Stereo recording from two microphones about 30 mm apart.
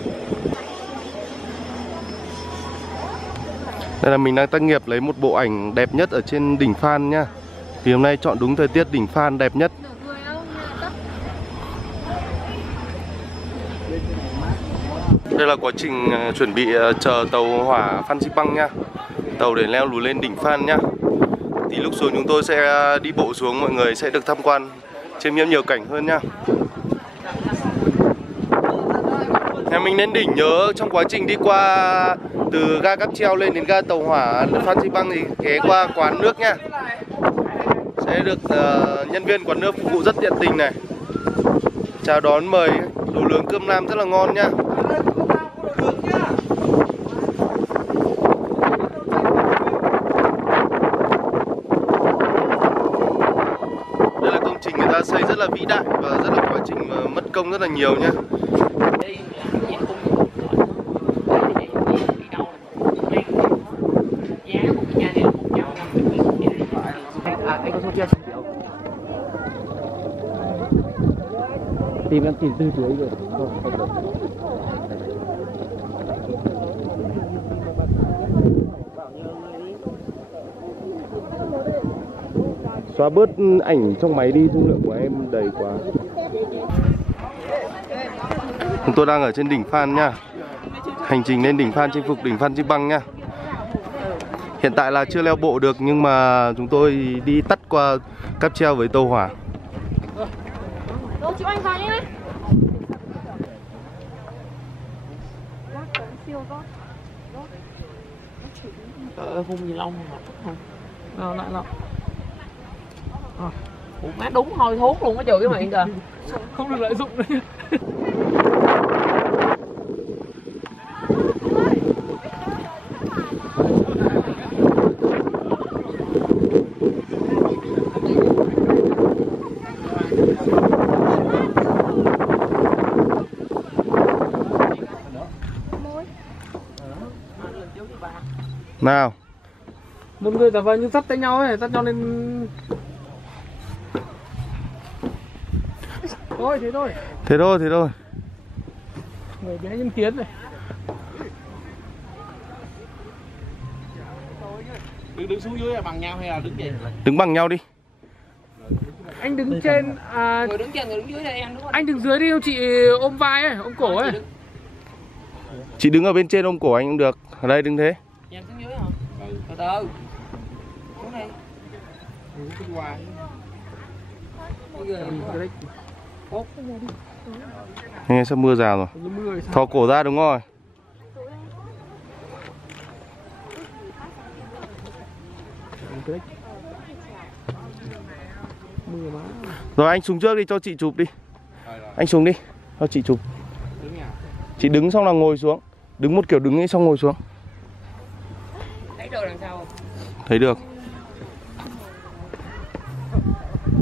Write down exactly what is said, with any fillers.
Đây là mình đang tác nghiệp lấy một bộ ảnh đẹp nhất ở trên đỉnh Phan nhá. Vì hôm nay chọn đúng thời tiết đỉnh Phan đẹp nhất. Đây là quá trình chuẩn bị chờ tàu hỏa Phan Xipang nha. Tàu để leo núi lên đỉnh Phan nhá. Thì lúc xuống chúng tôi sẽ đi bộ xuống, mọi người sẽ được tham quan, chiêm ngưỡng nhiều cảnh hơn nhá. Nhà mình lên đỉnh nhớ trong quá trình đi qua từ ga cáp treo lên đến ga tàu hỏa Phan Xipang thì ghé qua quán nước nhá. Sẽ được uh, nhân viên quán nước phục vụ rất nhiệt tình này, chào đón mời, đồ nướng cơm lam rất là ngon nhá. Đây là công trình người ta xây rất là vĩ đại và rất là quá trình mất công rất là nhiều nhá. Tìm em tìm từ dưới rồi. Xóa bớt ảnh trong máy đi, dung lượng của em đầy quá. Chúng tôi đang ở trên đỉnh Phan nha. Hành trình lên đỉnh Phan, chinh phục đỉnh Phan Xipang nha. Hiện tại là chưa leo bộ được nhưng mà chúng tôi đi tắt qua cáp treo với tàu hỏa. Chịu anh vào nhé. Ờ, phun gì lông mà không. Nào lại nào. À, ủa má đúng thôi thuốc luôn, có chửi cái miệng kìa. Không được lợi dụng nữa. Nào, một người giả vờ như dắt tay nhau ấy, dắt nhau lên. Thôi thế thôi. Thế thôi, thế thôi. Người bé nhân kiến này. Đứng đứng xuống dưới là bằng nhau hay là đứng gì? Đứng bằng nhau đi. Anh đứng trên à... người đứng trên, người đứng dưới đây em đúng không? Anh đứng dưới đi, chị ôm vai ấy, ôm cổ ấy. Chị đứng ở bên trên ôm cổ anh cũng được. Ở đây đứng thế. Em xuống dưới hả? Ừ. Từ từ. Xuống đây. Ừ, cái hoài. Nghe sắp mưa rào rồi. Thò cổ ra đúng rồi. Rồi anh xuống trước đi cho chị chụp đi. Anh xuống đi cho chị chụp. Chị đứng xong là ngồi xuống. Đứng một kiểu đứng ấy xong ngồi xuống. Thấy được đằng sau không? Thấy được.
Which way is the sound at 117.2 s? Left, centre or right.
Left.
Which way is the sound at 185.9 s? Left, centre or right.
Left.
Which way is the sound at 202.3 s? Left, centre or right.
Left.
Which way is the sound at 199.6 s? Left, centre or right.
Left.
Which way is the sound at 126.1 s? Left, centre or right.
Right.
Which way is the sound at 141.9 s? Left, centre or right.
Left.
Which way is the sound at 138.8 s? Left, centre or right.
Left.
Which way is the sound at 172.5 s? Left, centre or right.
Left.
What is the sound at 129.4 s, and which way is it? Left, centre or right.
Boat, left.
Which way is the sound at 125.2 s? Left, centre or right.
Centre.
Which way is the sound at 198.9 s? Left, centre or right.
Centre.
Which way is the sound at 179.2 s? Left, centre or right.
Left.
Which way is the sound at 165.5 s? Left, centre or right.
Left.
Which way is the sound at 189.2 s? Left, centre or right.
Left.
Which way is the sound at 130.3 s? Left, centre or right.
Left.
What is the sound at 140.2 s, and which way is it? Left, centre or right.
Speech, left.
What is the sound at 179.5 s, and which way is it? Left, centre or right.
Speech, left.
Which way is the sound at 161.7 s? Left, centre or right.
Left.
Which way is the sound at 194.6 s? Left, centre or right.
Left.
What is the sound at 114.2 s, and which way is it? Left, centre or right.
Speech, centre.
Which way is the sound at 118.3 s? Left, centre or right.
Left.